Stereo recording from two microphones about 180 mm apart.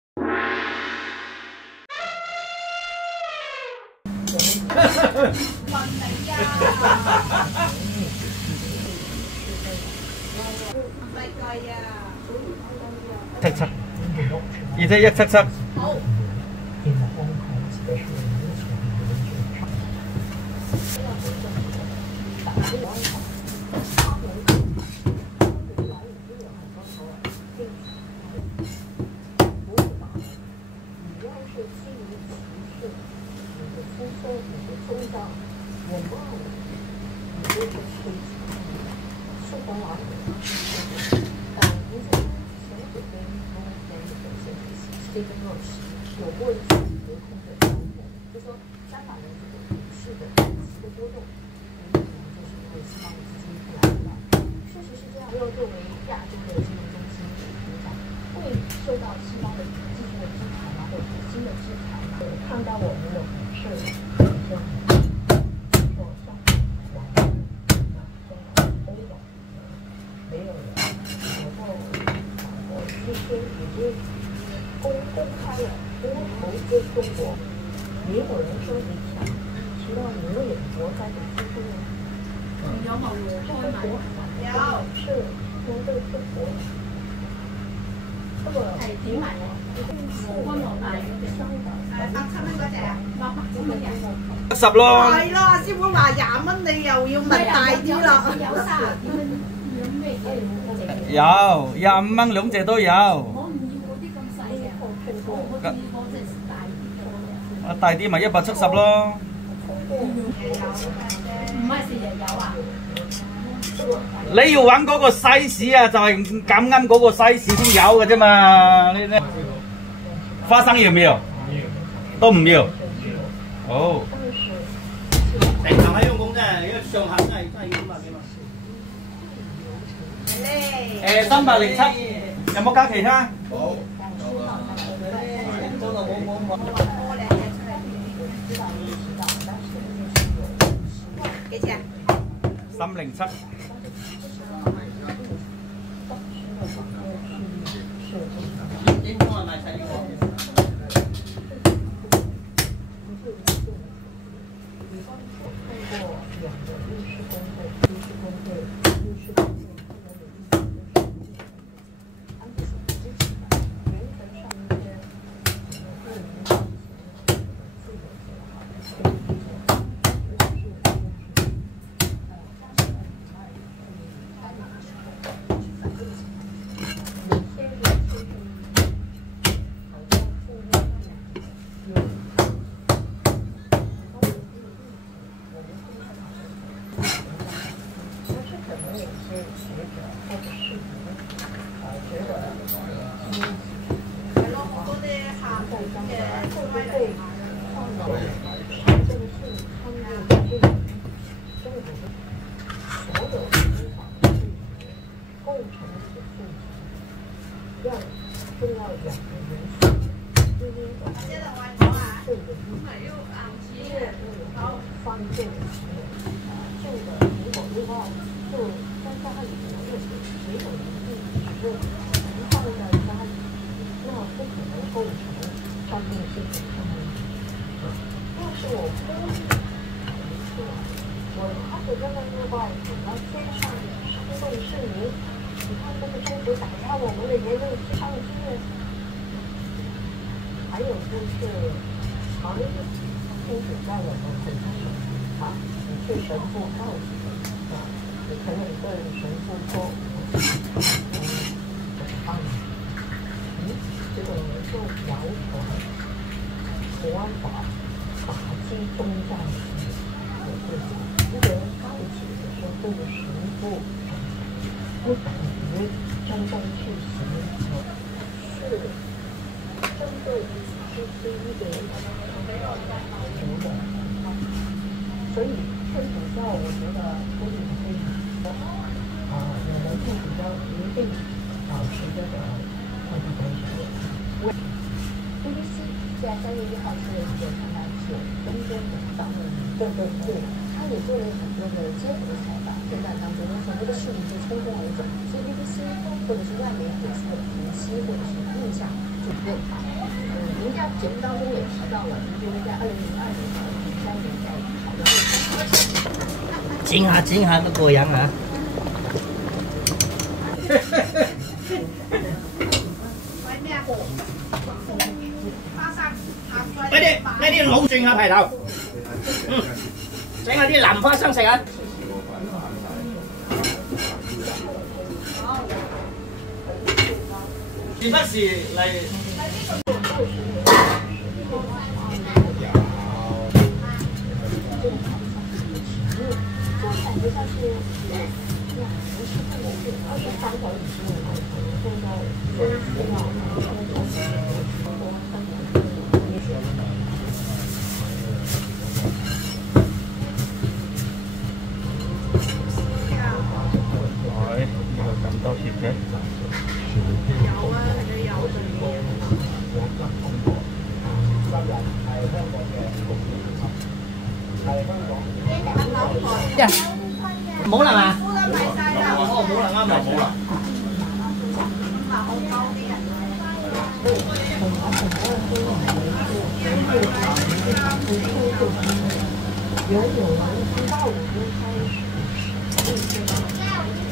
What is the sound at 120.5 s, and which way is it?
A man's voice, 35° left (ahead or behind).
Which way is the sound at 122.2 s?
30° left (ahead or behind).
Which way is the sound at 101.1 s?
Centre (ahead or behind).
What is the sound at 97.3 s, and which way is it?
Speech, 65° right (ahead or behind).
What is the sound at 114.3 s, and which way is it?
Speech, 5° left (ahead or behind).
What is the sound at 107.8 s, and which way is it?
A man's voice, 5° left (ahead or behind).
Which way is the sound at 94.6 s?
5° left (ahead or behind).